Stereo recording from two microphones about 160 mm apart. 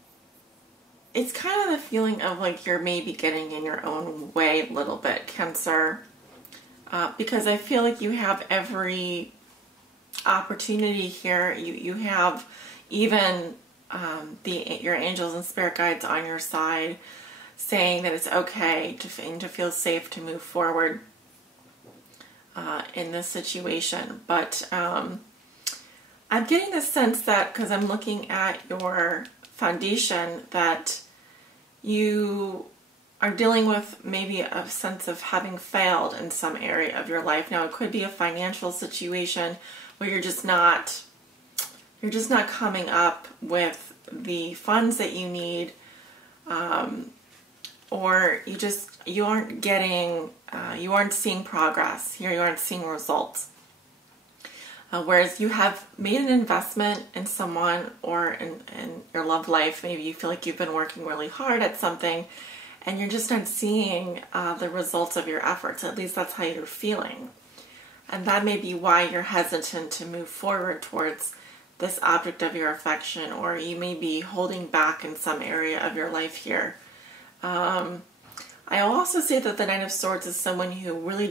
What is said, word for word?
it's kind of the feeling of like you're maybe getting in your own way a little bit, Cancer, uh, because I feel like you have every opportunity here. You you have even um, the your angels and spirit guides on your side, saying that it's okay to and to feel safe to move forward uh, in this situation. But um, I'm getting the sense that, because I'm looking at your foundation, that you are dealing with maybe a sense of having failed in some area of your life. Now, it could be a financial situation where you're just not you're just not coming up with the funds that you need, um, or you just you aren't getting uh, you aren't seeing progress here. You aren't seeing results. Uh, whereas you have made an investment in someone or in, in your love life. Maybe you feel like you've been working really hard at something and you're just not seeing uh, the results of your efforts. At least that's how you're feeling. And that may be why you're hesitant to move forward towards this object of your affection, or you may be holding back in some area of your life here. Um, I also say that the Knight of Swords is someone who really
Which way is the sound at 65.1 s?
20° left (ahead or behind).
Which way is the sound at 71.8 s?
20° left (ahead or behind).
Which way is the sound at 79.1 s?
20° left (ahead or behind).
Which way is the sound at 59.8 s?
20° left (ahead or behind).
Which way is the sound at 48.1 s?
20° left (ahead or behind).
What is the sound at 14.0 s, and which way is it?
Speech, 20° left (ahead or behind).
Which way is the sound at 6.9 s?
15° left (ahead or behind).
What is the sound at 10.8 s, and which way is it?
Speech, 20° left (ahead or behind).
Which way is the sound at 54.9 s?
15° left (ahead or behind).